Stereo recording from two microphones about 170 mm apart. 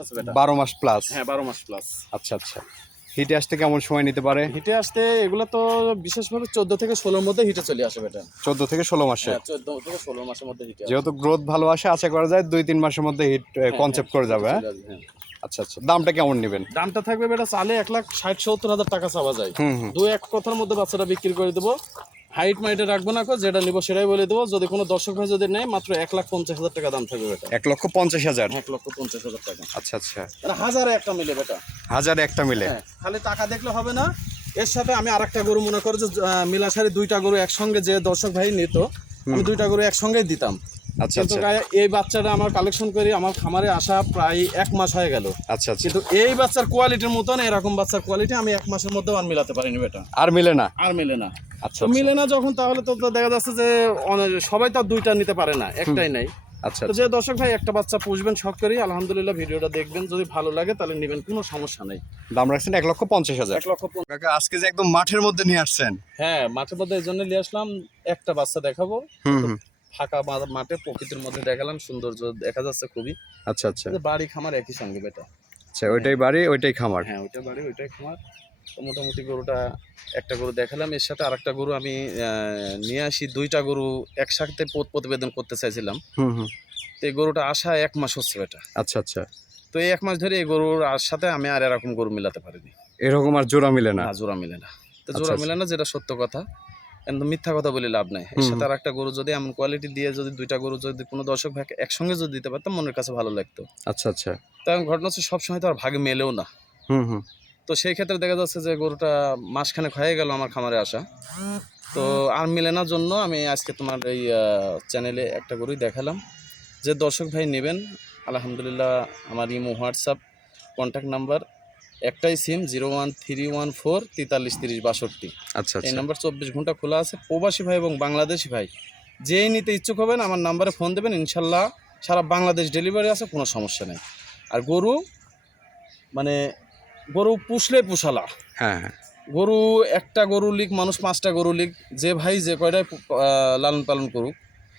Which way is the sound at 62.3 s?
5° left (ahead or behind).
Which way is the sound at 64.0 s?
5° left (ahead or behind).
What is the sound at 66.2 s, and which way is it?
Speech, centre (ahead or behind).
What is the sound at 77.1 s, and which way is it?
Speech, 75° left (ahead or behind).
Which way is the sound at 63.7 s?
15° right (ahead or behind).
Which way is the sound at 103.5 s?
Centre (ahead or behind).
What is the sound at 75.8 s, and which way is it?
Speech, 5° right (ahead or behind).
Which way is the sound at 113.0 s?
35° left (ahead or behind).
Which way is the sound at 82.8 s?
Centre (ahead or behind).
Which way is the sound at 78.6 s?
40° left (ahead or behind).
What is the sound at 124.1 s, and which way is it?
Speech, centre (ahead or behind).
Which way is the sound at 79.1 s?
15° left (ahead or behind).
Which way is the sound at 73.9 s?
25° left (ahead or behind).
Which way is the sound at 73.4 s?
5° right (ahead or behind).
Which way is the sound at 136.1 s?
5° right (ahead or behind).